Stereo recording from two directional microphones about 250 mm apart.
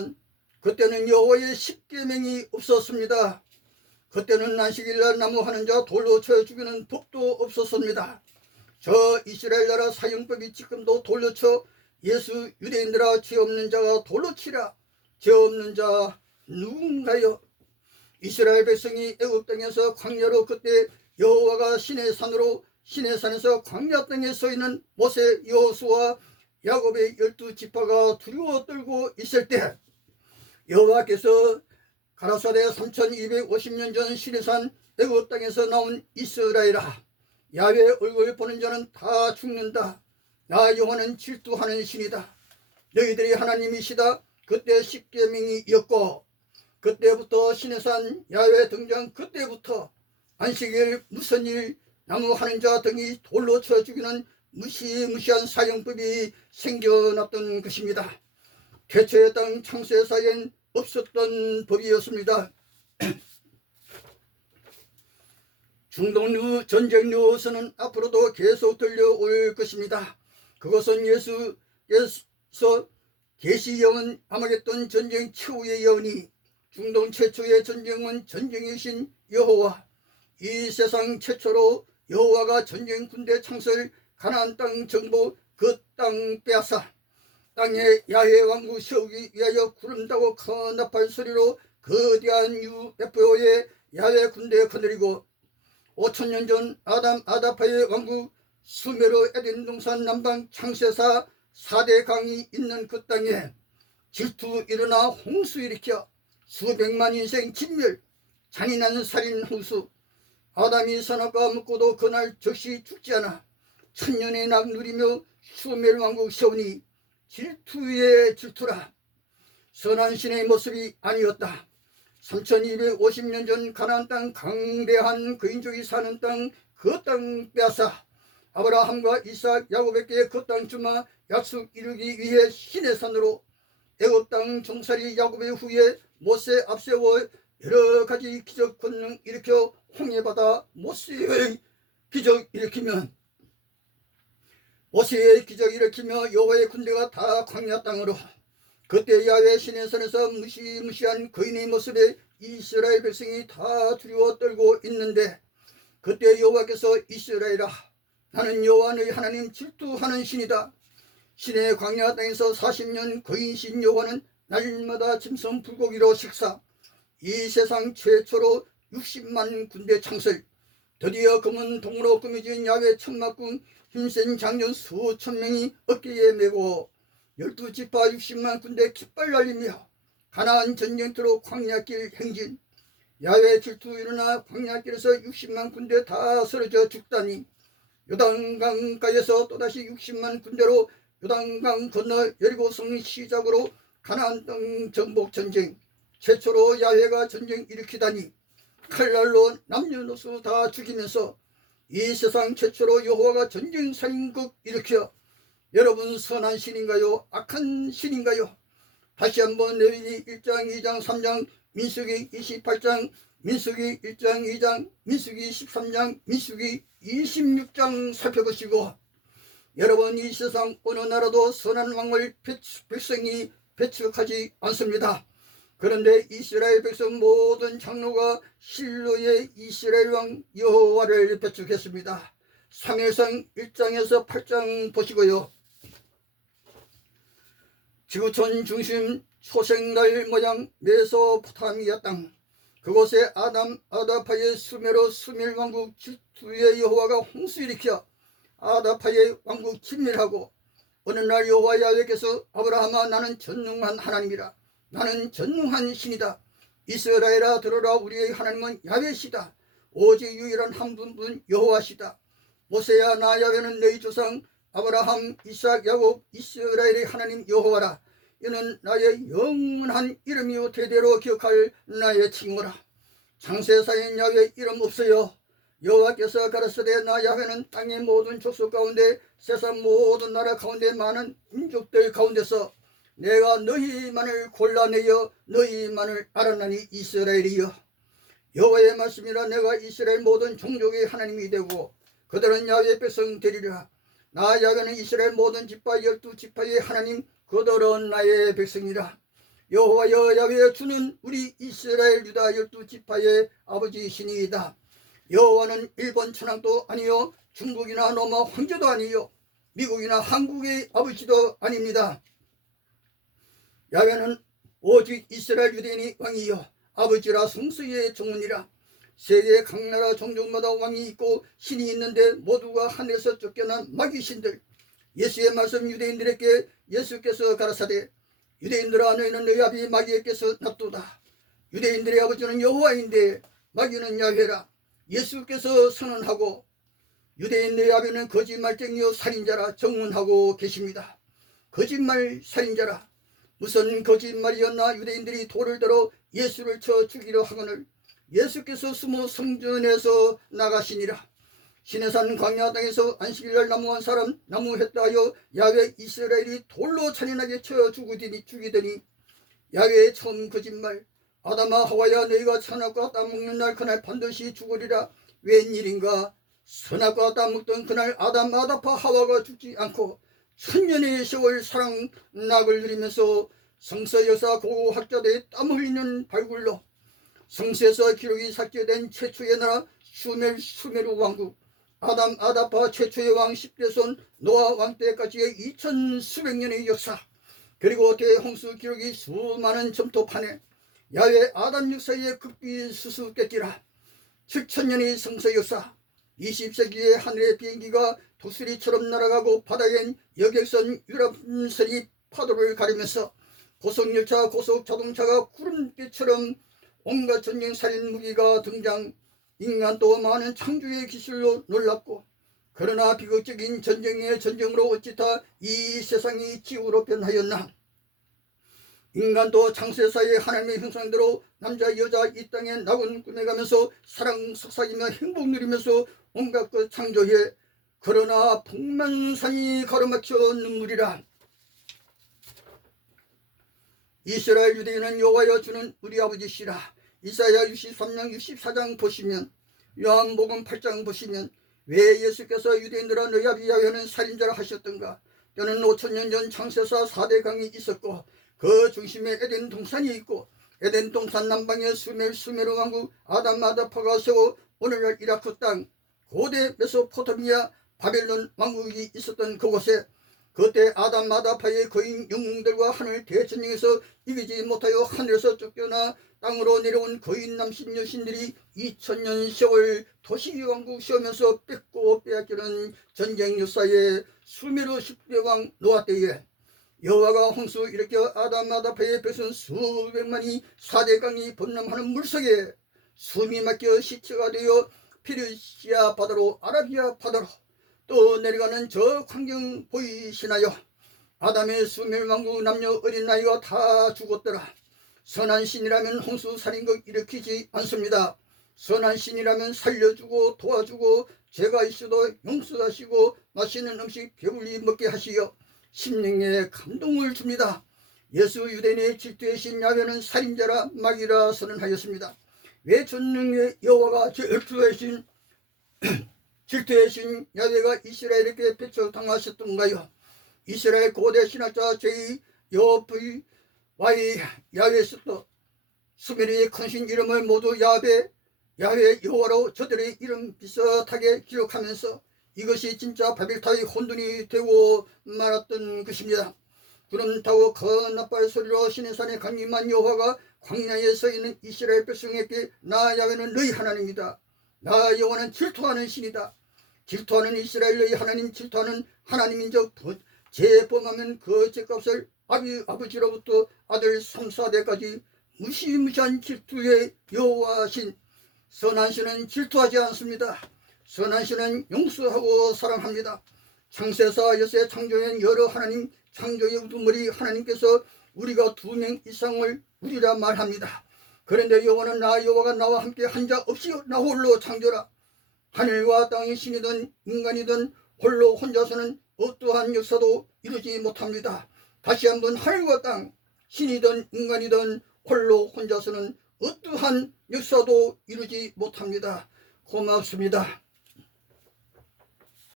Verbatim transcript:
그때는 여호와의 십계명이 없었습니다. 그때는 안식일날 나무하는 자 돌로 쳐 죽이는 법도 없었습니다. 저 이스라엘 나라 사형법이 지금도 돌로 쳐 예수 유대인들아 죄 없는 자가 돌로 치라. 죄 없는 자 누군가요? 이스라엘 백성이 애굽 땅에서 광야로 그때 여호와가 시내 산으로 시내 산에서 광야 땅에 서 있는 모세, 여호수아, 야곱의 열두 지파가 두려워 떨고 있을 때 여호와께서 가라사대 삼천이백오십 년 전 시내산 애굽 땅에서 나온 이스라엘아, 야훼 얼굴 보는 자는 다 죽는다. 나 여호와는 질투하는 신이다. 너희들이 하나님이시다. 그때 십계명이었고 그때부터 시내산 야훼 등장 그때부터 안식일 무슨 일 나무 하는 자 등이 돌로 쳐 죽이는 무시무시한 사형법이 생겨났던 것입니다. 태초의 땅 창세사엔 없었던 법이었습니다. 중동 전쟁 뉴스는 앞으로도 계속 들려올 것입니다. 그것은 예수께서 계시 예언 아마겟돈 전쟁 최후의 예언이 중동 최초의 전쟁은 전쟁의 신 여호와, 이 세상 최초로 여호와가 전쟁 군대 창설 가나안 땅 정복 그 땅 빼앗아 땅에 야훼 왕국 세우기 위하여 구름다고 큰 나팔 소리로 거대한 유에프오의 야훼 군대 거느리고 오천 년 전 아담 아다파의 왕국 수메르 에덴 동산 남방 창세사 사 대 강이 있는 그 땅에 질투 일어나 홍수 일으켜 수백만 인생 진멸, 잔인한 살인 홍수. 아담이 선악과 묻고도 그날 즉시 죽지 않아 천년의 낙 누리며 수메르 왕국 세우니 질투의 질투라. 선한 신의 모습이 아니었다. 삼천이백오십 년 전 가나안 땅 강대한 그인족이 사는 땅 그 땅 빼앗아 아브라함과 이삭 야곱에게 그 땅 주마 약속 이루기 위해 시내 산으로 애굽 땅 종살이 야곱의 후에 모세 앞세워 여러 가지 기적 권능 일으켜 홍해바다 모세의 기적 일으키면 모세의 기적 일으키며 여호와의 군대가 다 광야 땅으로 그때 야훼 시내산에서 무시무시한 거인의 모습에 이스라엘 백성이 다 두려워 떨고 있는데 그때 여호와께서 이스라엘아 나는 여호와 너희 하나님 질투하는 신이다. 신의 광야 땅에서 사십 년 거인신 여호와는 날마다 짐승 불고기로 식사, 이 세상 최초로 육십만 군대 창설, 드디어 금은 동으로 꾸며진 야외 천막군 힘센 장년 수천 명이 어깨에 메고 열두 지파 육십만 군대 깃발 날리며 가나안 전쟁터로 광야길 행진, 야외 질투 일어나 광야길에서 육십만 군대 다 쓰러져 죽다니 요단강가에서 또다시 육십만 군대로 요단강 건너 여리고성 시작으로 가나안 땅 정복 전쟁, 최초로 야훼가 전쟁 일으키다니 칼날로 남녀노소 다 죽이면서 이 세상 최초로 여호와가 전쟁 살인극 일으켜 여러분 선한 신인가요? 악한 신인가요? 다시 한번 레위기 일 장 이 장 삼 장 민수기 이십팔 장 민수기 일 장 이 장 민수기 십삼 장 민수기 이십육 장 살펴보시고, 여러분 이 세상 어느 나라도 선한 왕을 백성이 배척하지 않습니다. 그런데 이스라엘 백성 모든 장로가 실로의 이스라엘 왕 여호와를 배척했습니다. 사무엘상 일 장에서 팔 장 보시고요. 지구촌 중심 초생달 모양 메소포타미아 땅, 그곳에 아담 아다파의 수메로 수밀 왕국 질투의 여호와가 홍수 일으켜 아다파의 왕국 진멸하고, 어느 날 여호와 야훼께서 아브라함아 나는 전능한 하나님이라, 나는 전능한 신이다. 이스라엘아 들어라, 우리의 하나님은 야훼시다. 오직 유일한 한 분뿐 여호와시다. 모세야 나 야훼는 너희 조상 아브라함 이삭 야곱 이스라엘의 하나님 여호와라. 이는 나의 영원한 이름이요 대대로 기억할 나의 칭호라. 창세사인 야훼 이름 없어요. 여호와께서 가라사대 나 야훼는 땅의 모든 족속 가운데 세상 모든 나라 가운데 많은 민족들 가운데서 내가 너희만을 골라내어 너희만을 알아나니 이스라엘이여. 여호와의 말씀이라 내가 이스라엘 모든 종족의 하나님이 되고 그들은 야훼 백성 되리라. 나 야훼는 이스라엘 모든 지파 열두 지파의 하나님, 그들은 나의 백성이라. 여호와여 야훼 주는 우리 이스라엘 유다 열두 지파의 아버지시니이다. 여호와는 일본 천황도 아니요 중국이나 로마 황제도 아니요 미국이나 한국의 아버지도 아닙니다. 야훼는 오직 이스라엘 유대인이 왕이여 아버지라 성수의 종훈이라. 세계 각 나라 종족마다 왕이 있고 신이 있는데 모두가 하늘에서 쫓겨난 마귀신들. 예수의 말씀 유대인들에게 예수께서 가라사대 유대인들아 너희는 너희 아비 마귀에게서 났도다. 유대인들의 아버지는 여호와인데 마귀는 야훼라. 예수께서 선언하고 유대인들의 아비는 거짓말쟁이요 살인자라 정언하고 계십니다. 거짓말 살인자라. 무슨 거짓말이었나. 유대인들이 돌을 들어 예수를 쳐 죽이려 하거늘 예수께서 숨어 성전에서 나가시니라. 시내산 광야 땅에서 안식일날 나무한 사람 나무했다 하여 야훼 이스라엘이 돌로 잔인하게 쳐 죽이더니, 죽이더니 야훼의 처음 거짓말. 아담아 하와야 너희가 선악과 따먹는 날 그날 반드시 죽으리라. 웬일인가. 선악과 따먹던 그날 아담 아다파 하와가 죽지 않고 천년의 세월 사랑 낙을 누리면서 성서 여사 고고 학자들의 땀 흘리는 발굴로 성서에서 기록이 삭제된 최초의 나라 수멜 수메르 왕국 아담 아다파 최초의 왕 십 대 손 노아 왕 때까지의 이천 수백 년의 역사, 그리고 대홍수 기록이 수많은 점토판에 야훼 아담 역사의 극비 수수께끼라. 칠천 년의 성서 역사, 이십 세기의 하늘의 비행기가 독수리처럼 날아가고 바다엔 여객선 유람선이 파도를 가리면서 고속열차 고속자동차가 구름빛처럼 온갖 전쟁 살인 무기가 등장. 인간도 많은 창조의 기술로 놀랍고 그러나 비극적인 전쟁의 전쟁으로 어찌 다 이 세상이 지구로 변하였나. 인간도 창세사에 하나님의 형상대로 남자 여자 이 땅에 낙원 꾸며가면서 사랑 속삭이며 행복 누리면서 온갖 것 창조해. 그러나 풍만산이 가로막혀 눈물이라. 이스라엘 유대인은 여호와여 주는 우리 아버지시라. 이사야 육십삼 장 육십사 장 보시면, 요한복음 팔 장 보시면 왜 예수께서 유대인들아 너희 아비 야훼는 살인자라 하셨던가. 때는 오천 년 전 창세사 사 대 강이 있었고 그 중심에 에덴 동산이 있고 에덴 동산 남방에 수멜 수메르 왕국 아담 아다파가 세워 오늘날 이라크 땅 고대 메소포타미아 바벨론 왕국이 있었던 그곳에 그때 아담 아다파의 거인 영웅들과 하늘 대전쟁에서 이기지 못하여 하늘에서 쫓겨나 땅으로 내려온 거인 남신 여신들이 이천 년 세월 도시왕국 세우면서 뺏고 빼앗기는 전쟁 역사의 수메르 십 대 왕 노아 때에 여호와가 홍수 일으켜 아담 아다파의 백성 수백만이 사 대 강이 범람하는 물속에 숨이 막혀 시체가 되어 페르시아 바다로 아라비아 바다로 또 내려가는 저 광경 보이시나요? 아담의 수멜 왕국 남녀 어린아이가 다 죽었더라. 선한 신이라면 홍수 살인극 일으키지 않습니다. 선한 신이라면 살려주고 도와주고 죄가 있어도 용서하시고 맛있는 음식 배불리 먹게 하시어 심령에 감동을 줍니다. 예수 유대인의 질투의 신 야훼는 살인자라 마귀라 선언하였습니다. 왜 전능의 여호와가 질투의 신 질투의 신 야훼가 이스라엘에게 배척당하셨던가요? 이스라엘 고대 신학자 제이 여브이 와이 야훼스도 수메르의 큰신 이름을 모두 야훼 야훼 여호와로 저들의 이름 비슷하게 기록하면서 이것이 진짜 바벨탑의 혼돈이 되고 말았던 것입니다. 구름 타고 큰 나팔 소리로 시내산에 강림한 여호와가 광야에 서 있는 이스라엘 백성에게 나 야훼는 너희 하나님이다. 나 여호와는 질투하는 신이다. 질투하는 이스라엘 너희 하나님 질투하는 하나님인적 재범하면 그 죄값을 아비, 아버지로부터 아들 삼, 사 대까지 무시무시한 질투의 여호와신. 선한 신은 질투하지 않습니다. 선한 신은 용서하고 사랑합니다. 창세사 여세 창조엔 여러 하나님 창조의 우두머리 하나님께서 우리가 두 명 이상을 우리라 말합니다. 그런데 여호와는 나 여호와가 나와 함께 한 자 없이 나 홀로 창조라. 하늘과 땅의 신이든 인간이든 홀로 혼자서는 어떠한 역사도 이루지 못합니다. 다시 한번 하늘과 땅 신이든 인간이든 홀로 혼자서는 어떠한 역사도 이루지 못합니다. 고맙습니다.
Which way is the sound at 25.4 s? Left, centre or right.
Right.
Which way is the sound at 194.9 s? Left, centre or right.
Right.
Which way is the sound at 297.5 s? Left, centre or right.
Right.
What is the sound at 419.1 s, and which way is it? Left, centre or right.
Speech, right.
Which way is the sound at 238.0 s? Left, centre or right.
Right.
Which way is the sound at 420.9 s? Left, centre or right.
Right.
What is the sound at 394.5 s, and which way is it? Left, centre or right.
Speech, right.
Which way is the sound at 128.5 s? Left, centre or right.
Right.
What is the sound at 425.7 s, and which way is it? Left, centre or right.
Speech, right.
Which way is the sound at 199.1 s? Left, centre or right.
Right.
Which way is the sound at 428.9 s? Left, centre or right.
Right.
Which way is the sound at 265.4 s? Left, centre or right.
Right.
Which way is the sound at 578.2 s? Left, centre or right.
Right.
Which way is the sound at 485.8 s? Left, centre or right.
Right.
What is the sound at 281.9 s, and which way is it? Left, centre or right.
Speech, right.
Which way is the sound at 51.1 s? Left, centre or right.
Right.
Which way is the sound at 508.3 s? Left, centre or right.
Right.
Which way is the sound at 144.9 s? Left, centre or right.
Right.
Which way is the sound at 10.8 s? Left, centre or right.
Right.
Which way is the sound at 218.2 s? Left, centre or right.
Right.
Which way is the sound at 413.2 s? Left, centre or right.
Right.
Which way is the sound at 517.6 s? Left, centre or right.
Right.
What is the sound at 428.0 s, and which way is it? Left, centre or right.
Speech, right.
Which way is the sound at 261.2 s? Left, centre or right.
Right.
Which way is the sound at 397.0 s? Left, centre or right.
Right.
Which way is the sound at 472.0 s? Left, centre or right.
Right.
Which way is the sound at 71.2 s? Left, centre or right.
Right.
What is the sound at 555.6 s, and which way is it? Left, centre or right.
Speech, right.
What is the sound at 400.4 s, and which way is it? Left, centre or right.
Speech, right.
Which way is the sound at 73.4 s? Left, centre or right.
Right.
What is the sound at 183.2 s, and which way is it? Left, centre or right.
Speech, right.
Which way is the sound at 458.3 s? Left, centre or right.
Right.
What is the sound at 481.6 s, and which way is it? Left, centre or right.
Speech, right.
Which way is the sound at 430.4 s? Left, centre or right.
Right.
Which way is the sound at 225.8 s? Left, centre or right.
Right.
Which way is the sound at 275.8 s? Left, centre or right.
Right.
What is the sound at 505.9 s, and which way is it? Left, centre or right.
Speech, right.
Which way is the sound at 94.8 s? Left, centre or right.
Right.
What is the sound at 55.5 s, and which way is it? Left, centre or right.
Speech, right.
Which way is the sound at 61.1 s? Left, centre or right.
Right.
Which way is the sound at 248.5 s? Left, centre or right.
Right.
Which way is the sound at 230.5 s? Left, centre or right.
Right.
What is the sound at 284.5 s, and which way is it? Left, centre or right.
A man's voice, right.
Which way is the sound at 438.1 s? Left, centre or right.
Right.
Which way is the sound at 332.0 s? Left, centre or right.
Right.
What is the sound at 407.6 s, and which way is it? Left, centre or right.
Speech, right.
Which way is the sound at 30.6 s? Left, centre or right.
Right.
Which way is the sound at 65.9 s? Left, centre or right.
Right.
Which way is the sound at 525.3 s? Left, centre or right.
Right.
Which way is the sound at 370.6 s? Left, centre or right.
Right.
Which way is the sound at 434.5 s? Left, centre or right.
Right.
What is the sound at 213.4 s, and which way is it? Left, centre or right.
Speech, right.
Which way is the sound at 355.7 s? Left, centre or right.
Right.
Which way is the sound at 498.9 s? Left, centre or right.
Right.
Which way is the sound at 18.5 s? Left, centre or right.
Right.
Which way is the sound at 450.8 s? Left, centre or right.
Right.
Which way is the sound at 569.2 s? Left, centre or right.
Right.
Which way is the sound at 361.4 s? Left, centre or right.
Right.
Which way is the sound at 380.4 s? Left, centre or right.
Right.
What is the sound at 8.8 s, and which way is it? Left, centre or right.
Speech, right.